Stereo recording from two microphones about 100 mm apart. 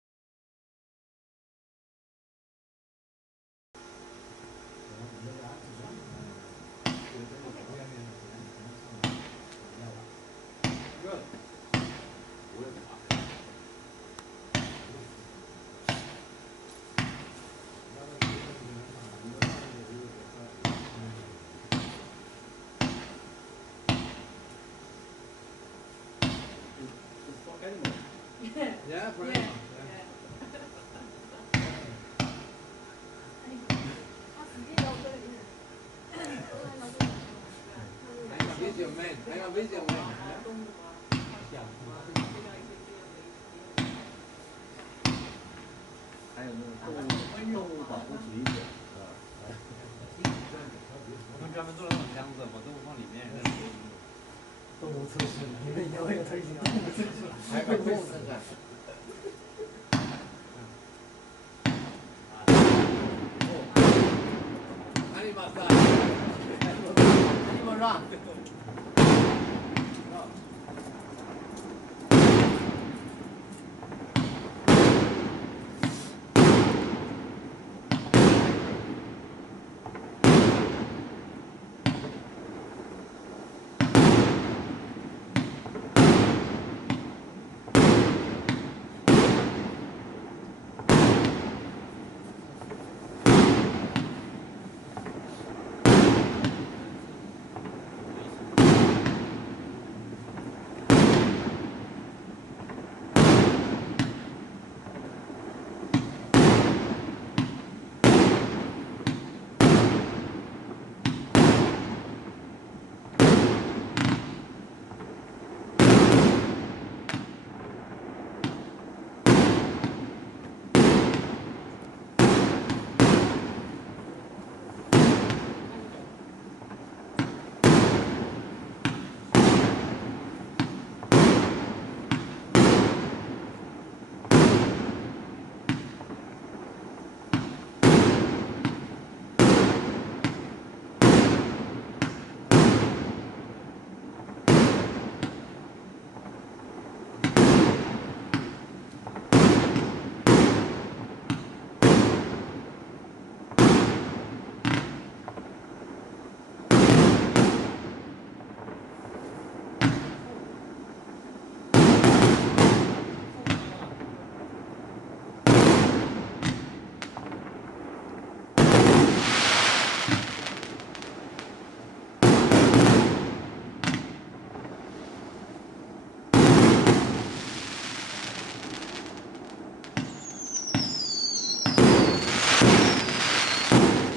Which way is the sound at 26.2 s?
5° left (ahead or behind).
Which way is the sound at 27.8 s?
5° left (ahead or behind).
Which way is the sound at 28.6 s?
20° left (ahead or behind).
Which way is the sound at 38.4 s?
5° left (ahead or behind).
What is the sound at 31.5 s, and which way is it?
Basketball bounce, 5° left (ahead or behind).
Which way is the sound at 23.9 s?
5° left (ahead or behind).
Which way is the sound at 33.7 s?
5° left (ahead or behind).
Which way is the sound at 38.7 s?
25° left (ahead or behind).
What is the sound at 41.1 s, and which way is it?
Basketball bounce, 5° left (ahead or behind).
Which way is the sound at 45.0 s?
5° left (ahead or behind).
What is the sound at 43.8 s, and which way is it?
Basketball bounce, 5° left (ahead or behind).